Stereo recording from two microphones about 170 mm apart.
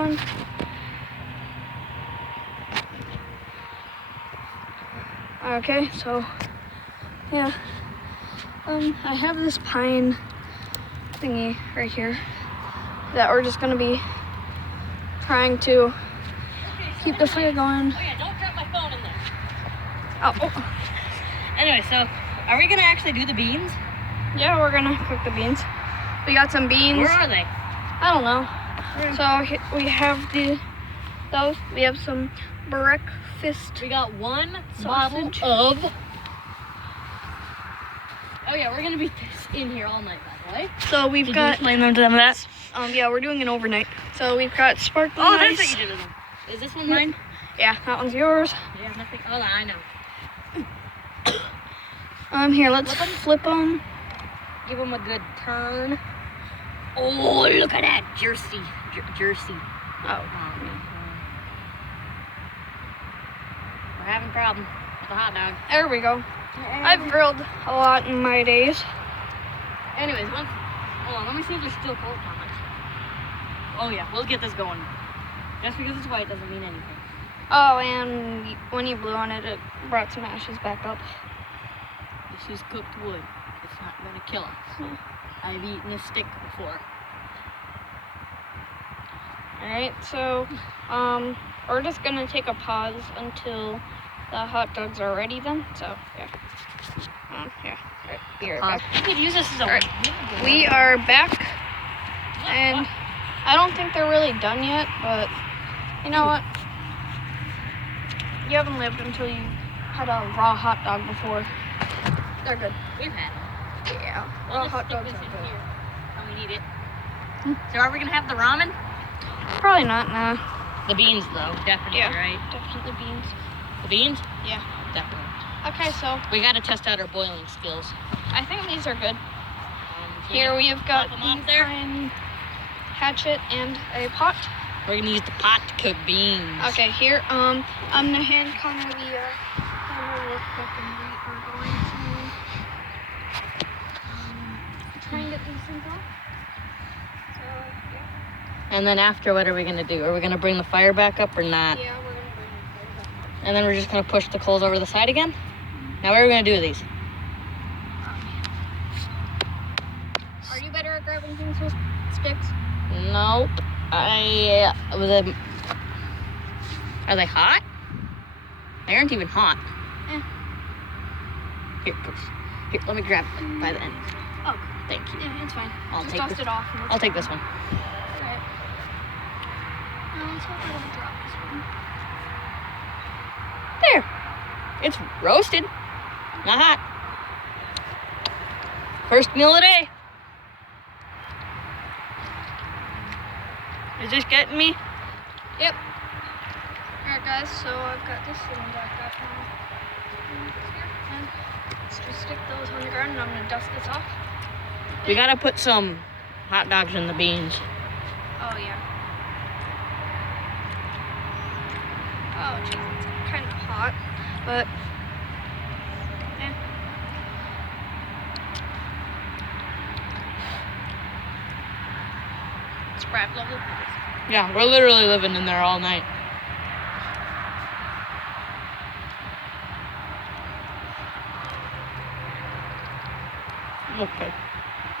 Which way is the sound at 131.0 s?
45° right (ahead or behind).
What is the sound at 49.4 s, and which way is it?
Speech, 65° left (ahead or behind).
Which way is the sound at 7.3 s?
25° left (ahead or behind).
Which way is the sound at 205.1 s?
10° left (ahead or behind).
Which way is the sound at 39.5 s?
60° left (ahead or behind).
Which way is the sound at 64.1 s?
50° left (ahead or behind).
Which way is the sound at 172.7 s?
60° left (ahead or behind).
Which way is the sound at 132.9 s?
5° left (ahead or behind).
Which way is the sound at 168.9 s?
65° left (ahead or behind).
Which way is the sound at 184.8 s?
50° left (ahead or behind).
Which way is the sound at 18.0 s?
30° right (ahead or behind).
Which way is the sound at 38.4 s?
45° right (ahead or behind).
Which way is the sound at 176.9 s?
60° left (ahead or behind).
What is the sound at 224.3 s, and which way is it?
Speech, 10° left (ahead or behind).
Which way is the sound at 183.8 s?
50° left (ahead or behind).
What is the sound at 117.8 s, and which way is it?
Speech, centre (ahead or behind).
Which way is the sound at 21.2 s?
50° right (ahead or behind).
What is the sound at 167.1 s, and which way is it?
Speech, 65° left (ahead or behind).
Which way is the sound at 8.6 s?
25° left (ahead or behind).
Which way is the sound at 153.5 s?
40° left (ahead or behind).